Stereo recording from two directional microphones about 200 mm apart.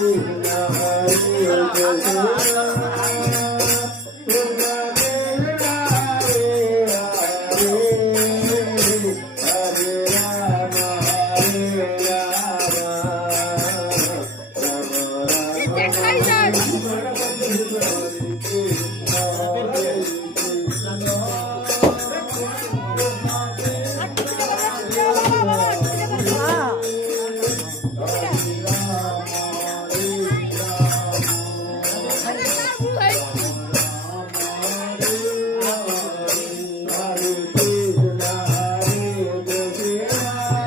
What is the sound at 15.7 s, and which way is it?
Music, 45° left (ahead or behind).